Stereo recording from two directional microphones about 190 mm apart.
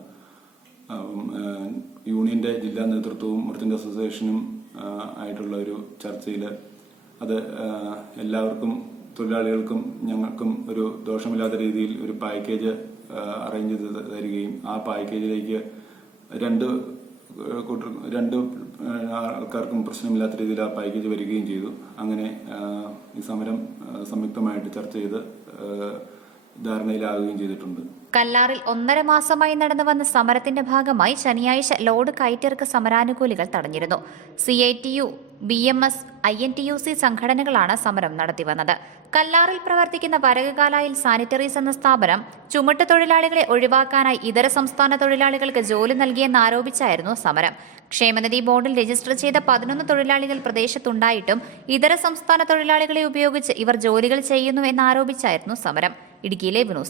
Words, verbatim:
യൂണിയന്റെ ജില്ലാ നേതൃത്വവും മെർച്ചന്റ് അസോസിയേഷനും ആയിട്ടുള്ള ഒരു ചർച്ചയിൽ അത് എല്ലാവർക്കും തൊഴിലാളികൾക്കും ഞങ്ങൾക്കും ഒരു ദോഷമില്ലാത്ത രീതിയിൽ ഒരു പാക്കേജ് അറേഞ്ച് ചെയ്ത് തരികയും ആ പാക്കേജിലേക്ക് രണ്ട് കൂട്ടർ രണ്ട് ആൾക്കാർക്കും പ്രശ്നമില്ലാത്ത രീതിയിൽ ആ പാക്കേജ് വരികയും ചെയ്തു. അങ്ങനെ ഈ സമരം സംയുക്തമായിട്ട് ചർച്ച ചെയ്ത് ധാരണയിലാവുകയും ചെയ്തിട്ടുണ്ട്. കല്ലാറിൽ ഒന്നര മാസമായി നടന്നു വന്ന സമരത്തിന്റെ ഭാഗമായി ശനിയാഴ്ച load കയറ്റിറക്ക് സമരാനുകൂലികൾ തടഞ്ഞിരുന്നു. C I T U, B M S, I N T U C സംഘടനകളാണ് സമരം നടത്തിവന്നത്. കല്ലാറിൽ പ്രവർത്തിക്കുന്ന വരകകാലായിൽ സാനിറ്ററീസ് എന്ന സ്ഥാപനം ചുമട്ട് തൊഴിലാളികളെ ഒഴിവാക്കാനായി ഇതര സംസ്ഥാന തൊഴിലാളികൾക്ക് ജോലി നൽകിയെന്നാരോപിച്ചായിരുന്നു സമരം. ക്ഷേമനിധി ബോർഡിൽ രജിസ്റ്റർ ചെയ്ത പതിനൊന്ന് തൊഴിലാളികൾ പ്രദേശത്തുണ്ടായിട്ടും ഇതര സംസ്ഥാന തൊഴിലാളികളെ ഉപയോഗിച്ച് ഇവർ ജോലികൾ ചെയ്യുന്നു എന്നാരോപിച്ചായിരുന്നു സമരം. ഇടുക്കിയിലെ വിനോസ്.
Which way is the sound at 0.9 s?
Centre (ahead or behind).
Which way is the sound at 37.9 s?
40° right (ahead or behind).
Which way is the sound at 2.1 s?
5° right (ahead or behind).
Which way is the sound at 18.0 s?
Centre (ahead or behind).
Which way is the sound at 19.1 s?
Centre (ahead or behind).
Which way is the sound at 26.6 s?
Centre (ahead or behind).